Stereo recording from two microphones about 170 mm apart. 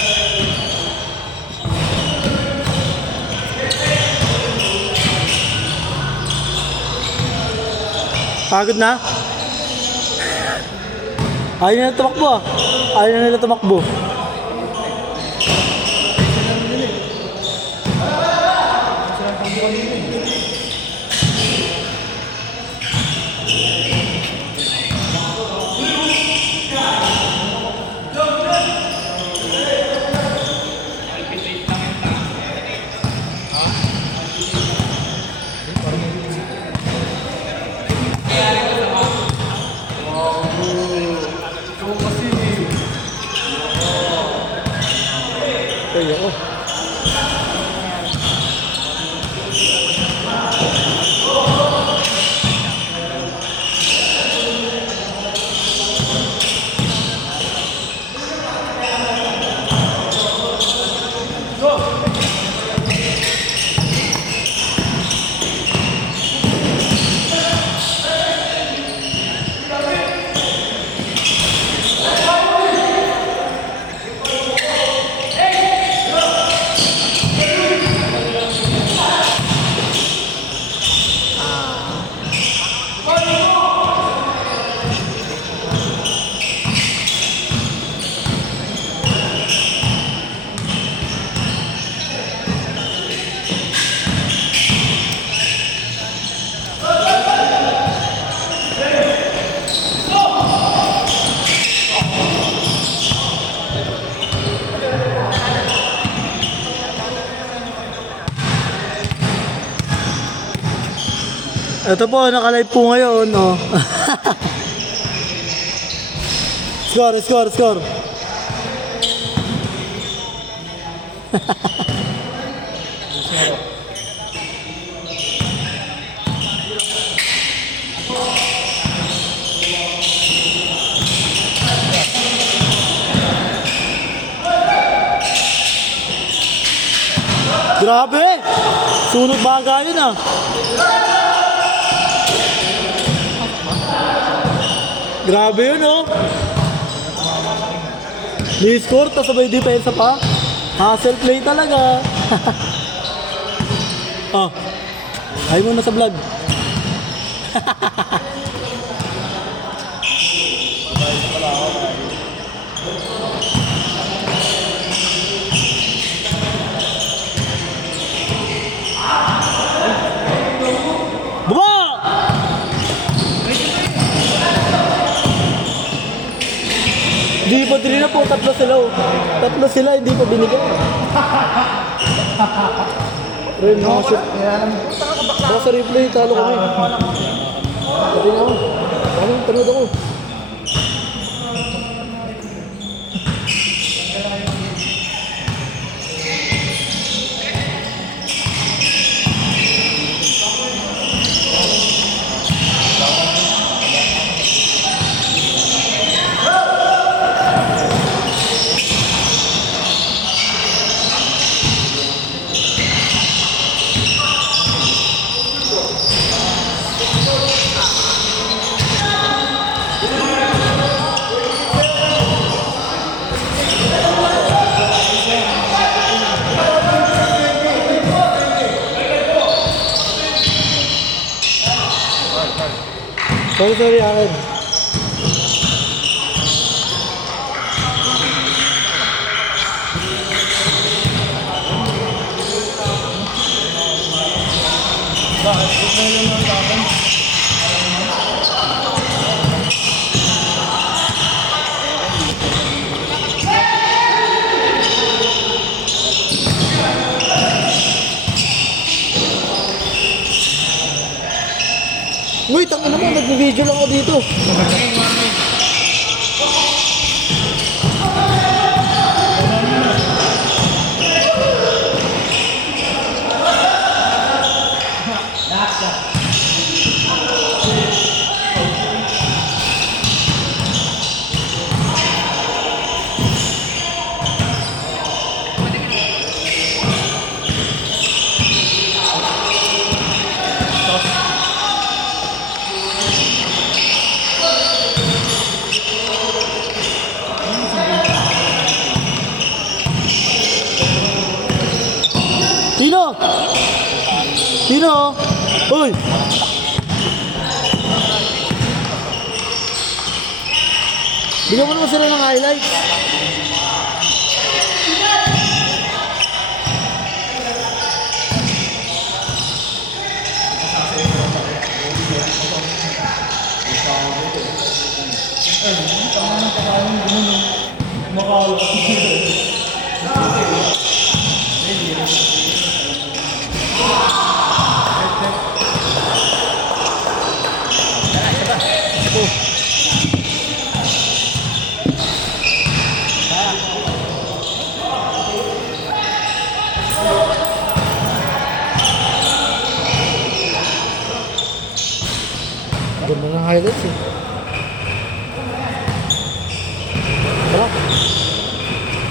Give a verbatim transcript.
Pagod na? Ayaw na tumakbo ah. Ayaw na nila tumakbo. Oh. Ito po, naka-live po ngayon, oh. Score, score, score. Grabe! Sunog baga yun ah. Grabe yun oh. Ni-score, tapos sabay depensa pa. Hustle play talaga. Oh, ay mo na sa vlog. Hindi pa din na po, tatlo sila oh. Tatlo sila, hindi pa binigay. Ren, mga shoot. Baka sa replay, talo kami. Pati na ako. Ano, panood ako. Sorry, sorry, Anand. Uy, tangina mo, nag-video lang ako dito. Tino! Tino! Uy! Bigyan mo naman sila ng highlights. Ganda ng highlights eh. Tara.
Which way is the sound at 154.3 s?
35° left (ahead or behind).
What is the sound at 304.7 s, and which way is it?
Speech, 25° right (ahead or behind).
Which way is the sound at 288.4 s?
10° left (ahead or behind).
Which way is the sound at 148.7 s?
40° left (ahead or behind).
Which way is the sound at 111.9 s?
Centre (ahead or behind).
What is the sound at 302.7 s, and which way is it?
Basketball bounce, 25° right (ahead or behind).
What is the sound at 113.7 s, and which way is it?
Chuckle, 30° right (ahead or behind).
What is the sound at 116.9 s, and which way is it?
Speech, 40° right (ahead or behind).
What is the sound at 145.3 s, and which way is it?
A man's voice, 45° left (ahead or behind).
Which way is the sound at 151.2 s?
25° left (ahead or behind).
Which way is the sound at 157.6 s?
40° left (ahead or behind).